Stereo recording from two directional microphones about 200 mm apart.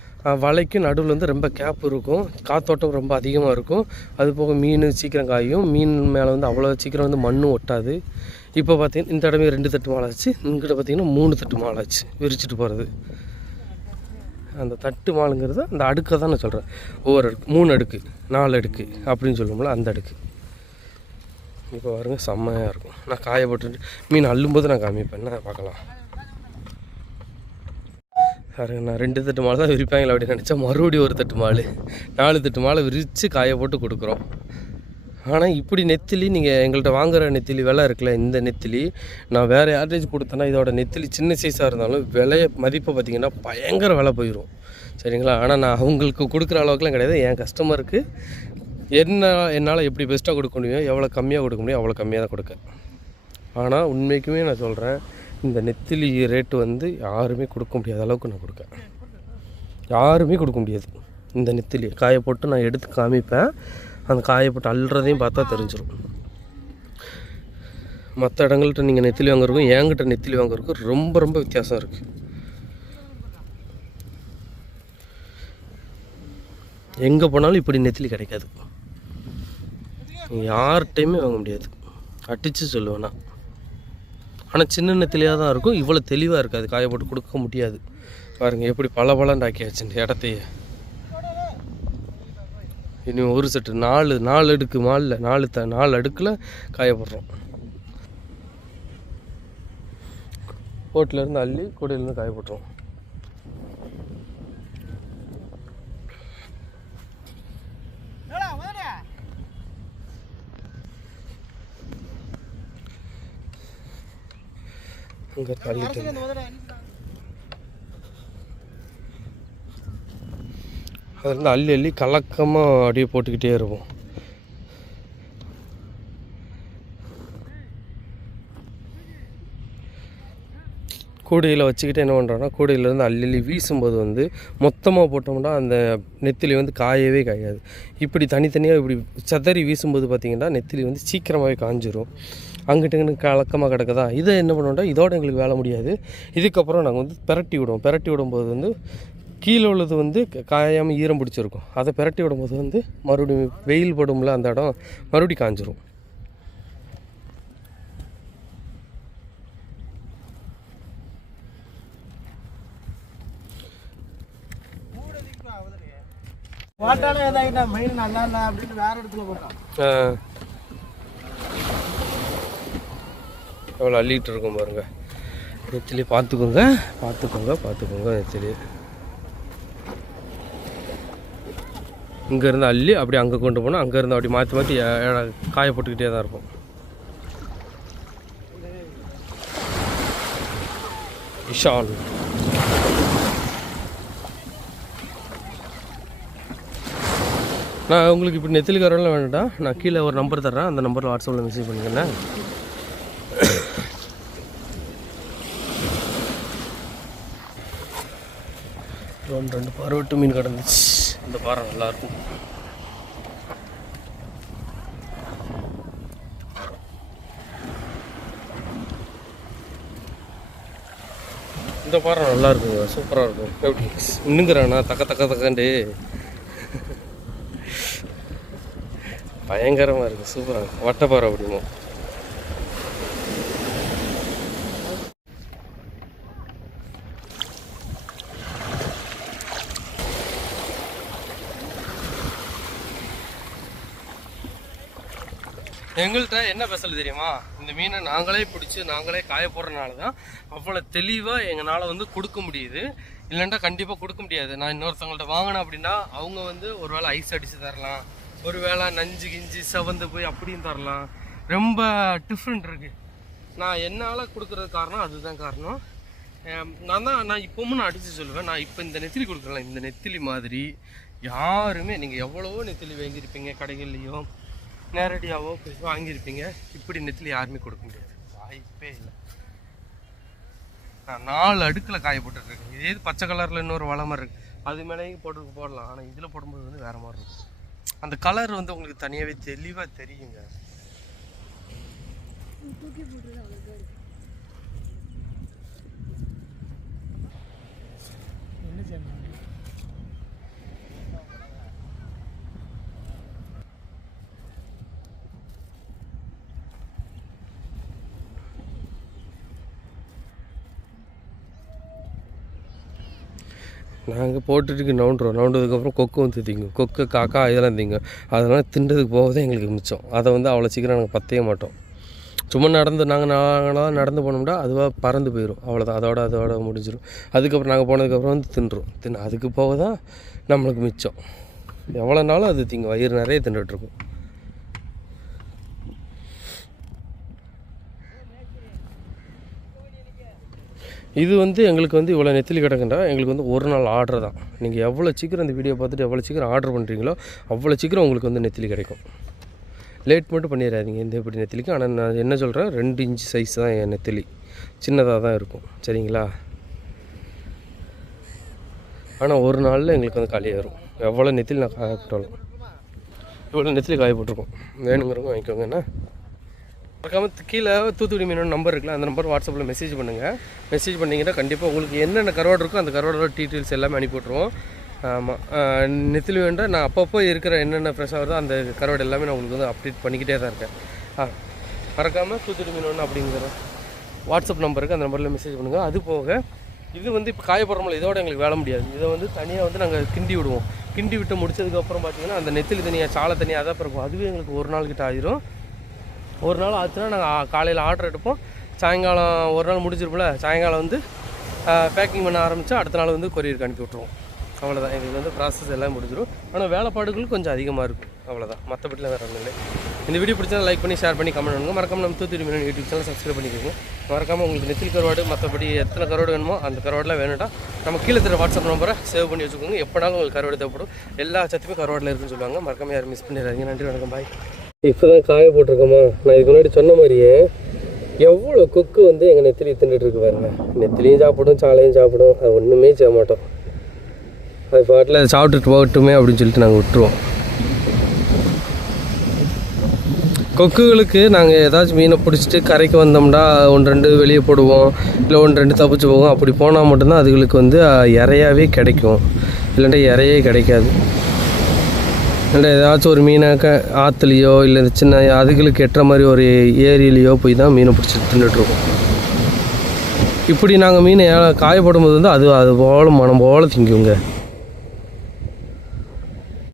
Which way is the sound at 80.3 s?
Centre (ahead or behind).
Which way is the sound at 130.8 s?
Centre (ahead or behind).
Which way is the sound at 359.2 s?
5° right (ahead or behind).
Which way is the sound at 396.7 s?
10° left (ahead or behind).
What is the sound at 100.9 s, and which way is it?
A man's voice, 20° left (ahead or behind).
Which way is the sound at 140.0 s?
5° right (ahead or behind).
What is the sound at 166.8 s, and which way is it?
Speech, 20° left (ahead or behind).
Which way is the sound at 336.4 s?
10° left (ahead or behind).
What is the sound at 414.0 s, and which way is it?
Speech, centre (ahead or behind).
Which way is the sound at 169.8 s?
5° right (ahead or behind).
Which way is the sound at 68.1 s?
Centre (ahead or behind).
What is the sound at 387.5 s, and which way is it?
Speech, centre (ahead or behind).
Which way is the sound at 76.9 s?
5° right (ahead or behind).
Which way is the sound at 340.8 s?
Centre (ahead or behind).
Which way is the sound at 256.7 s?
10° left (ahead or behind).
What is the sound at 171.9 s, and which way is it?
Boat, 35° right (ahead or behind).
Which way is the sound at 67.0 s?
Centre (ahead or behind).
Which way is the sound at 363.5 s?
Centre (ahead or behind).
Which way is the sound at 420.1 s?
5° left (ahead or behind).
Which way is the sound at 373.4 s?
Centre (ahead or behind).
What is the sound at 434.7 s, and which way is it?
Speech, 5° right (ahead or behind).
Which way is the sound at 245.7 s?
Centre (ahead or behind).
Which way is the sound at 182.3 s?
Centre (ahead or behind).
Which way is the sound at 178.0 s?
Centre (ahead or behind).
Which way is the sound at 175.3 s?
5° left (ahead or behind).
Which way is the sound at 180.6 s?
40° right (ahead or behind).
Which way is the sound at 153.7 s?
Centre (ahead or behind).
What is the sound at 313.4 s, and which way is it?
Speech, 5° left (ahead or behind).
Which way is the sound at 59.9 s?
5° right (ahead or behind).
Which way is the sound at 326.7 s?
5° right (ahead or behind).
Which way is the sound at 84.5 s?
Centre (ahead or behind).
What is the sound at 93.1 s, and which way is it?
Speech, centre (ahead or behind).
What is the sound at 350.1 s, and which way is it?
Speech, centre (ahead or behind).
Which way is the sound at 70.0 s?
Centre (ahead or behind).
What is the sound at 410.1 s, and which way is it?
Speech, centre (ahead or behind).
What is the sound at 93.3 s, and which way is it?
Speech, centre (ahead or behind).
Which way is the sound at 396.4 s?
10° left (ahead or behind).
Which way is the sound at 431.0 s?
5° right (ahead or behind).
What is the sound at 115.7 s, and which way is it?
Speech, 65° left (ahead or behind).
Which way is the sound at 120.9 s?
5° right (ahead or behind).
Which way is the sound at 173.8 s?
5° right (ahead or behind).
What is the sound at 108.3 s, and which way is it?
Vehicle, centre (ahead or behind).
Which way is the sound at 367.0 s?
5° left (ahead or behind).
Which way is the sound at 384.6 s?
Centre (ahead or behind).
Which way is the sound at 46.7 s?
Centre (ahead or behind).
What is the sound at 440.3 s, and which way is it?
Speech, 5° right (ahead or behind).